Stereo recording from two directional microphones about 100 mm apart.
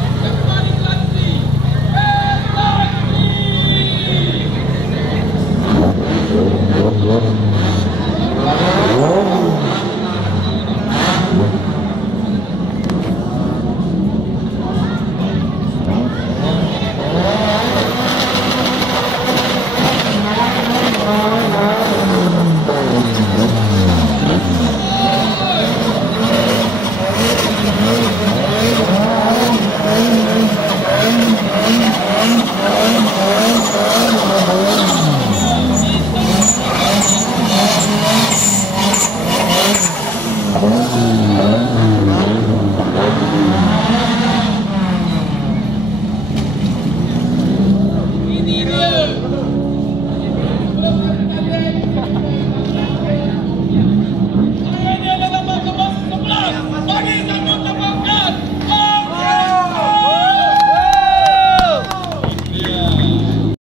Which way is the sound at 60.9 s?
5° right (ahead or behind).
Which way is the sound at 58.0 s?
45° left (ahead or behind).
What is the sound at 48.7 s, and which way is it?
Vehicle, 10° left (ahead or behind).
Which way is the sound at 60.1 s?
30° right (ahead or behind).